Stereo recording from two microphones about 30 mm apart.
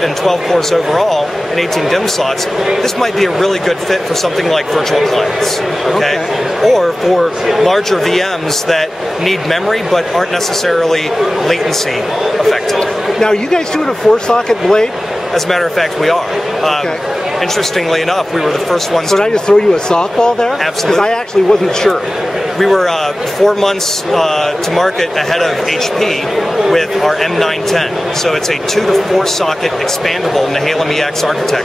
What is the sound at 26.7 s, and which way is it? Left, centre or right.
Speech, centre.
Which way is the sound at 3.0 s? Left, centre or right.
Centre.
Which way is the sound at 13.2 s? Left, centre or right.
Left.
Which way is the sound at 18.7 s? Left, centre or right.
Centre.